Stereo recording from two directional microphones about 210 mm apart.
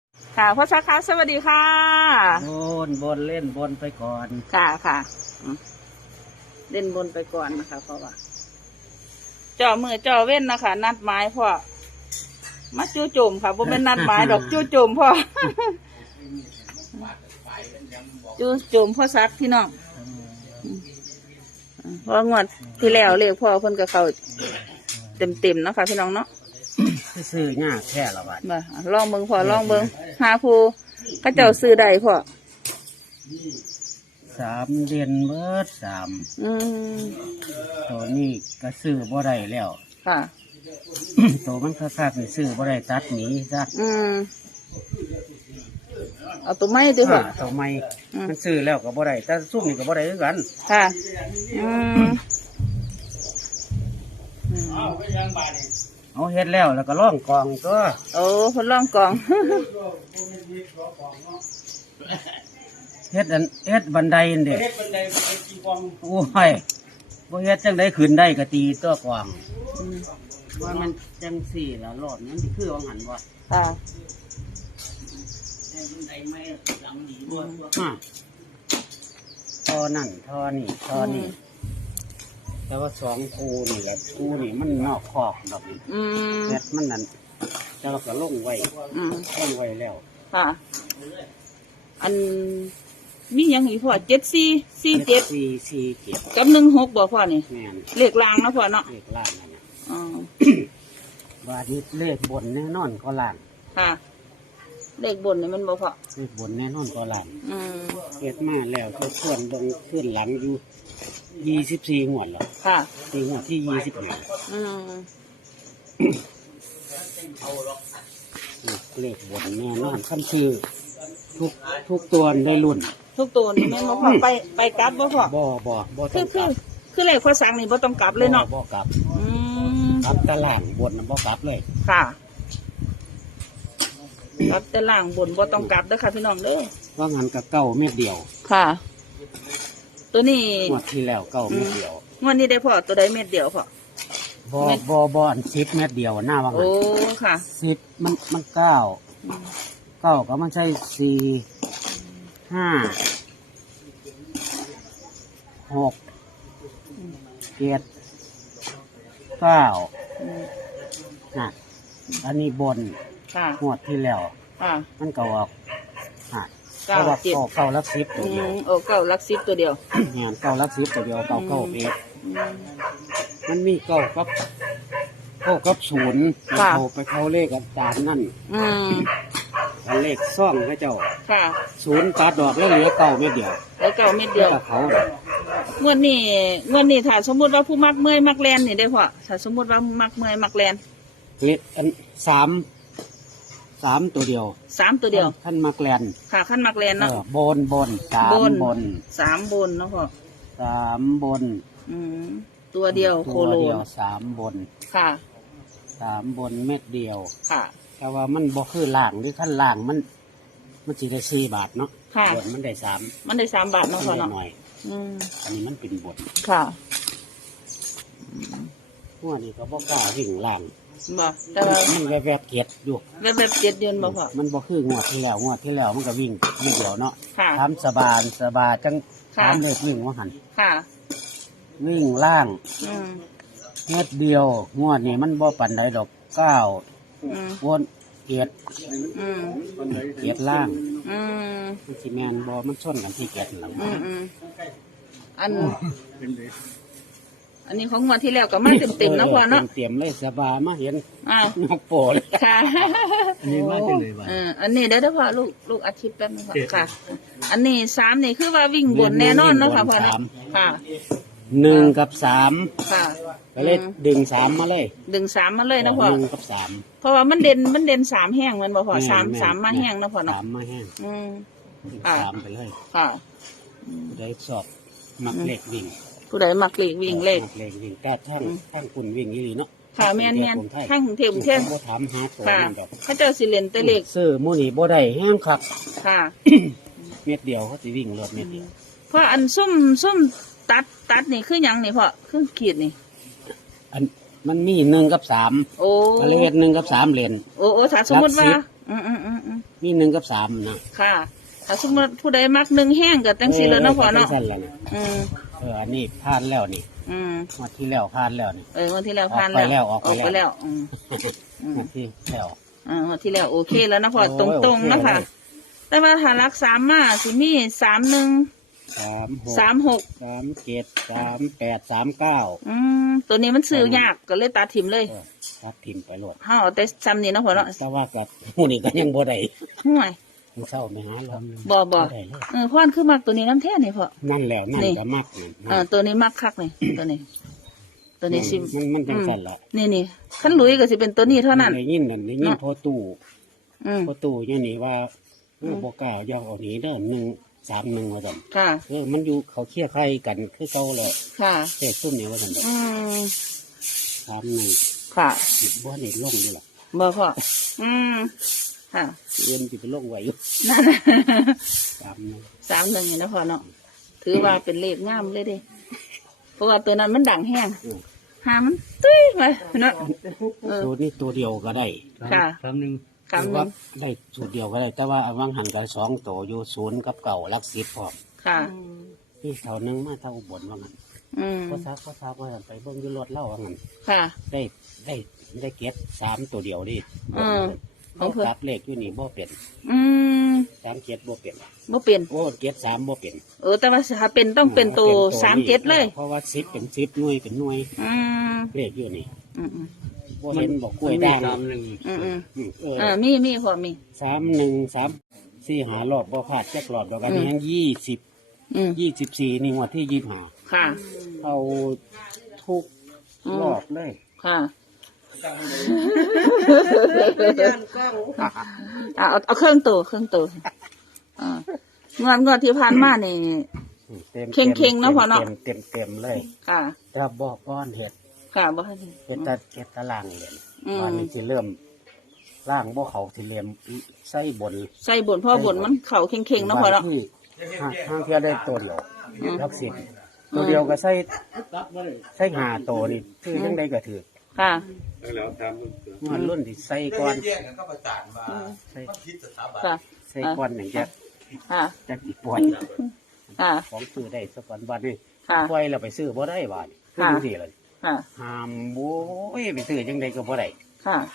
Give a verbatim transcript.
ค่ะพ่อชักคะสวัสดีค่ะบนบนเล่นบนไปก่อนค่ะค่ะเล่นบนไปก่อนนะคะเพราะว่าจ่อมือจ่อเว้นนะคะนัดไม้พ่อมาจู่โจมค่ะบ่เป็นนัดไม้ดอกจู่โจมพ่อจู่โจมพ่อซักพี่น้องเพราะงวดที่แล้วเรียกพ่อเพิ่นกับเขาเต็มเต็มนะคะพี่น้องเนาะซื้อยากแค่ละบาทมาลองเบิ้งพ่อลองเบิ้งหาผู้ก็เจ้าซื้อใดพ่อสามเดือนเบิดสามอืมตัวนี้ก็ซื้อบ่ได้แล้วค่ะตัวมันค่าค่าคือซื้อบ่ได้ตัดหนีซะอืมเอาตัวไม้ด้วยค่ะตัวไม้มันซื้อแล้วก็บ่ได้แต่ซุ่มนี่ก็บ่ได้เหมือนกันค่ะอืมเอาเฮ็ดแล้วแล้วก็ล่องกองก็โอ้คนล่องกองเฮ็ดอันเฮ็ดบันไดเด็กโอ้ยบ่เฮ็ดจังได้ขึ้นได้ก็ตีตัวกองว่ามันจังสี่ละรอดนั้นคือว่าหันบ่ค่ะทอนั่นทอนี่ทอนี่แต่ว่าสองคูนี่แหละคูนี่มันนอกคอกดอกเน็ดมันนั่นแต่ว่าก็ลงไว้ลงไว้แล้วค่ะอันมียังอีกพ่อเจ็ดสี่สี่เจ็ดสี่สี่เจ็ดกับหนึ่งหกบอกพ่อนี่เลขล่างนะพ่อเนาะเลขล่างนั่นเนี่ยอ๋อบาทนี้เลขบนแน่นอนก็ล่างค่ะเลขบนนี่มันบอกพ่อเลขบนแน่นอนก็ล่างอืมเกิดมาแล้วก็เคลื่อนลงเคลื่อนหลังอยู่ยี่สิบสี่หัวหรอค่ะสี่หัวที่ยี่สิบหัวอืมเลขบนแน่นอนคำชื่อทุกทุกตัวได้รุ่นทุกตัวนี่แม่มาพอไปไปกลับบ่พอบ่บ่บ่ต้องกลับคือเลขข้อสั่งนี่บ่ต้องกลับเลยเนาะบ่กลับอืมกลับตะล่างบนบ่กลับเลยค่ะกลับตะล่างบนบ่ต้องกลับเด้อค่ะพี่น้องเด้อว่างั้นกับเก้าเม็ดเดียวค่ะตัวนี้งวดที่แล้วเก้าเม็ดเดียวงวดนี้ได้พอตัวใดเม็ดเดียวพอบ่บ่บ่อันสิบเม็ดเดียวหน้าว่างั้นโอ้ค่ะสิบมันมันเก้าเก้าก็มันใช่สี่ห้าหกเจ็ดเก้าน่ะอันนี้บนงวดที่แล้วมันเก่าออกเก้าเจ็ดเก้าลักซิปตัวเดียวโอ้เก้าลักซิปตัวเดียวเนี่ยเก้าลักซิปตัวเดียวเก้าเก้าเมตรมันมีเก้ากับเก้ากับศูนย์เขาไปเข้าเลขกับตามนั่นอันเลขซ่องพระเจ้าศูนย์ตัดดอกแล้วเหลือเก้าเม็ดเดียวแล้วเก้าเม็ดเดียวเขาเมื่อนี่เมื่อนี่ถ้าสมมติว่าผู้มักเมื่อยมักแลนนี่ได้พอถ้าสมมติว่ามักเมื่อยมักแลนเลขอันสามสามตัวเดียวสามตัวเดียวขั้นมักแลนค่ะขั้นมักแลนเนาะบนบนสามบนสามบนเนาะพ่อสามบนอืมตัวเดียวโคโลสามบนค่ะสามบนเม็ดเดียวค่ะแต่ว่ามันบ่คือล่างหรือขั้นล่างมันมันจีได้สี่บาทเนาะค่ะบนมันได้สามมันได้สามบาทเนาะพ่อเนาะอืมอันนี้มันเป็นบนค่ะหัวนี่ก็บ่กล้าวิ่งล่างบ่แต่ว่ามันแวบๆเจ็ดอยู่แวบๆเจ็ดเดือนบ่พ่อมันบ่คืองวดที่แล้วงวดที่แล้วมันก็วิ่งนิดเดียวเนาะทำสบายสบายจังทำเลขวิ่งว่าหันค่ะวิ่งล่างเม็ดเดียวงวดนี้มันบ่ปั่นได้ดอกเก้าวนเกียรเกียรล่างมันสิแมนบ่มันชนกันที่เกียรหลังอัน อันนี้ของงวดที่แล้วก็มาเต็มๆนะพ่อเนาะเต็มเลยสบายมาเห็นอ้าวนกโปเลยค่ะอันนี้มาได้เลยว่ะอ่าอันนี้เดี๋ยวพ่อลูกลูกอาทิตย์แป๊บนึงค่ะอันนี้สามนี่คือว่าวิ่งบนแน่นอนเนาะค่ะพ่อค่ะหนึ่งกับสามค่ะก็เลยดึงสามมาเลยดึงสามมาเลยนะพ่อหนึ่งกับสามเพราะว่ามันเด่นมันเด่นสามแห้งมันบ่พอสามสามมาแห้งนะพ่อเนาะสามมาแห้งอืมสามไปเลยค่ะผู้ใดสอบมักเลขวิ่งผู้ใดมักเลขวิ่งเลขเลขวิ่งแก้ทั้งทั้งคุณวิ่งอีหลีเนาะค่ะแม่นแม่นทั้งกรุงเทพกรุงเทพบ่ถามหาตัวแบบเขาเจ้าสิเล่นแต่เลขซื้อมื้อนี้บ่ได้แห้งคักค่ะเม็ดเดียวเขาสิวิ่งรถเม็ดเดียวเพราะอันซุ่มซุ่มตัดตัดนี่คือหยังนี่พ่อคือขีดนี่อันมันมีหนึ่งกับสามโอ้เลขหนึ่งกับสามเหรียญโอ้โอ้ถ้าสมมติว่าอืมอืมอืมอืมมีหนึ่งกับสามนะค่ะถ้าสมมติผู้ใดมักหนึ่งแห้งกับตั้งสี่แล้วเนาะพ่อเนาะอืมเอออันนี้พลาดแล้วนี่อืมวันที่แล้วพลาดแล้วนี่เออวันที่แล้วพลาดแล้วออกไปแล้วอืมวันที่แล้วอ่าวันที่แล้วโอเคแล้วนะพ่อตรงตรงนะค่ะแต่ว่าถ้ารักสามมาสิมีสามหนึ่งสามหกสามหกสามเจ็ดสามแปดสามเก้าอืมตัวนี้มันซื้อยากก็เลยตัดถิ่มเลยตัดถิ่มไปหลดห่อแต่ซ้ำนี่นะพ่อเนาะแต่ว่ากับผู้นี้ก็ยังบ่ได้ห่วยมันเศร้าไม่หาเราบ่บ่เออพ่อนคือมักตัวนี้น้ำแท้นี่พ่อนั่นแหละนั่นก็มักเออตัวนี้มักคักเลยตัวนี้ตัวนี้สิมันมันเป็นสันละนี่นี่ขั้นลุยก็สิเป็นตัวนี้เท่านั้นในยินนั่นในยินพอตู้พอตู้ยังนี่ว่าโบก้าย่อเอาหนีได้หนึ่งสามหนึ่งว่าสั่นค่ะเออมันอยู่เขาเคี่ยใครกันคือเขาเลยค่ะเศษส้มนี่ว่าสั่นอืมสามหนึ่งค่ะว่านี่ล่องนี่หรอบ่พ่ออืมค่ะเรียนที่เป็นล่องไหวอยู่นั่นสามหนึ่งสามหนึ่งนี่นะพ่อเนาะถือว่าเป็นเลขงามเลยดิเพราะว่าตัวนั้นมันดังแห้งหามันตุ้ยไปเนาะตัวนี้ตัวเดียวก็ได้ค่ะสามหนึ่งคำว่าได้สูตรเดียวก็ได้แต่ว่าวังหันกับสองโตอยู่ศูนย์กับเก่าลักสิบพร้อมค่ะที่แถวนึงมาเท่าอุบลว่างั้นเขาซักเขาซักว่าไปเบิ้งยุรถเล่าว่างั้นค่ะได้ได้ได้เก็บสามตัวเดียวดิเขาตัดเลขอยู่นี่บ่เปลี่ยนอืมสามเจ็ดบ่เปลี่ยนบ่เปลี่ยนโอ้เจ็ดสามบ่เปลี่ยนเออแต่ว่าถ้าเป็นต้องเป็นตัวสามเจ็ดเลยเพราะว่าสิบเป็นสิบหน่วยเป็นหน่วยอืมเลขอยู่นี่อืมบ่เห็นบอกกล้วยด่างหนึ่งอืมอืมเออมีมีพอมีสามหนึ่งสามสี่หาหลอดบ่พลาดแจ็คหลอดบอกกันนี้ยี่สิบยี่สิบสี่นี่วันที่ยี่ห้าค่ะเอาทุกหลอดเลยค่ะเอาเอาเครื่องตัวเครื่องตัวอ่างวดงวดที่ผ่านมานี่เข่งเข่งเนาะพอเนาะเต็มเต็มเลยค่ะจะบอกก้อนเห็ดค่ะบ่ให้เป็นตะเก็ดตะล่างเลยวันนี้จะเริ่มล่างบ่เขาทีเรียมไส้บนไส้บนพ่อบนมันเข่าเข่งเข่งเนาะพอเนาะห้างเที่ยวได้ตัวเดียวลักสิบตัวเดียวก็ไส้ไส้หาโตนี่คือยังได้ก็ถือค่ะมันรุ่นที่ไส้ก้อนไส้ก้อนอย่างเงี้ยจะกี่ปวดของซื้อได้สักวันวันนี้ปล่อยเราไปซื้อบ่ได้บาทซื้อดีเลยห้ามโว้ยไปซื้อยังไงก็บ่ได้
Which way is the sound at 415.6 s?
20° left (ahead or behind).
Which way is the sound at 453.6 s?
20° left (ahead or behind).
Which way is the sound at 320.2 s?
35° right (ahead or behind).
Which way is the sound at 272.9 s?
30° left (ahead or behind).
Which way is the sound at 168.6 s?
30° left (ahead or behind).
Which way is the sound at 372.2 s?
40° left (ahead or behind).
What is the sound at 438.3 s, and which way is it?
Speech, 15° right (ahead or behind).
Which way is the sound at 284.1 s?
25° right (ahead or behind).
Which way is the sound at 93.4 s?
25° left (ahead or behind).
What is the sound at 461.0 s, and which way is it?
Speech, 20° left (ahead or behind).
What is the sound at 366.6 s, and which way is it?
A woman's voice, 40° left (ahead or behind).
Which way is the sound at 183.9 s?
35° left (ahead or behind).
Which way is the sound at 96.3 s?
25° left (ahead or behind).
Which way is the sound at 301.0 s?
40° left (ahead or behind).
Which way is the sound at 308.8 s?
40° left (ahead or behind).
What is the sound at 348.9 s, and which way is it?
Speech, 35° right (ahead or behind).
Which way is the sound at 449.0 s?
10° right (ahead or behind).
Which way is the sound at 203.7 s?
20° right (ahead or behind).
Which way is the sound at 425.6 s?
15° right (ahead or behind).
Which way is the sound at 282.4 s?
40° left (ahead or behind).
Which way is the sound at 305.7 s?
25° right (ahead or behind).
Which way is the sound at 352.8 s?
30° left (ahead or behind).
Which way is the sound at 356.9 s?
30° left (ahead or behind).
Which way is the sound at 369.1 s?
40° left (ahead or behind).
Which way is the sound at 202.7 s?
45° left (ahead or behind).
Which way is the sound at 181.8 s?
30° right (ahead or behind).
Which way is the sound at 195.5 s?
25° right (ahead or behind).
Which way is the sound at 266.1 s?
30° right (ahead or behind).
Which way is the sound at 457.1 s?
15° left (ahead or behind).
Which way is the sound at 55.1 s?
35° left (ahead or behind).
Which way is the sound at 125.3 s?
35° right (ahead or behind).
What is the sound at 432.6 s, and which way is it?
Speech, 15° right (ahead or behind).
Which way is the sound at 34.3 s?
Centre (ahead or behind).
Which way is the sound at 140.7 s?
25° right (ahead or behind).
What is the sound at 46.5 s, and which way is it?
Speech, 20° left (ahead or behind).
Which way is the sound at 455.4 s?
20° left (ahead or behind).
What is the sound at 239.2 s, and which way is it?
Speech, 45° left (ahead or behind).